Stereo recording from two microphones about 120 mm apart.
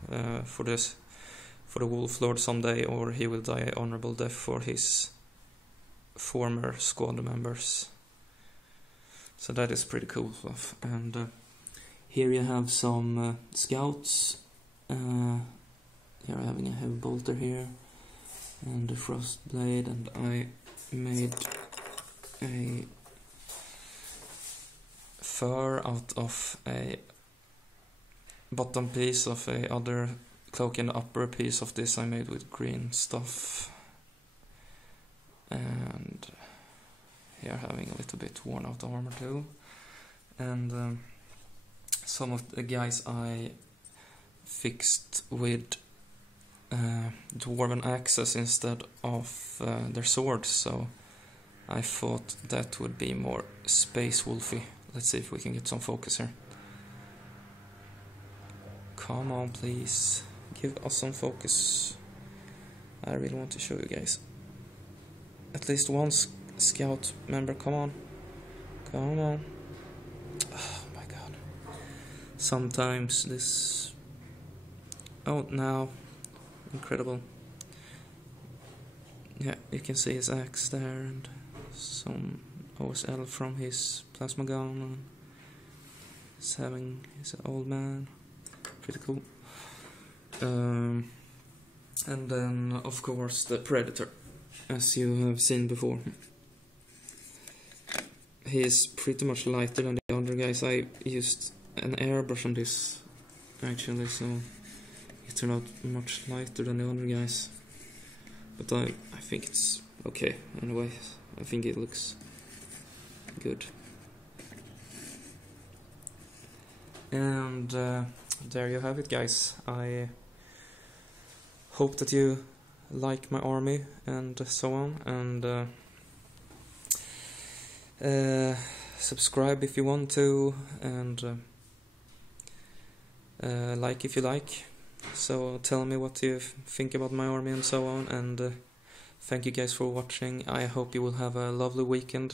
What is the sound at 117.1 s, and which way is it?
Speech, 5° right (ahead or behind).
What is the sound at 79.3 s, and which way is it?
Speech, centre (ahead or behind).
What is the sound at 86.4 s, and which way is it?
Speech, centre (ahead or behind).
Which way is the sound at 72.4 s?
Centre (ahead or behind).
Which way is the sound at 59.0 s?
Centre (ahead or behind).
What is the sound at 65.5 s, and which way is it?
Speech, centre (ahead or behind).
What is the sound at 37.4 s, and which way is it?
Speech, 5° right (ahead or behind).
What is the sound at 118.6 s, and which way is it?
Speech, 10° right (ahead or behind).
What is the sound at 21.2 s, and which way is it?
Coin, 30° left (ahead or behind).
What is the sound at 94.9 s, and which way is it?
Speech, 5° left (ahead or behind).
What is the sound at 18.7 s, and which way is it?
Speech, 10° left (ahead or behind).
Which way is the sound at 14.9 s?
15° left (ahead or behind).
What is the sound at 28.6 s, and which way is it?
Speech, centre (ahead or behind).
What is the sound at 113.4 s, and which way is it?
Speech, 5° left (ahead or behind).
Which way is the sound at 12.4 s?
10° left (ahead or behind).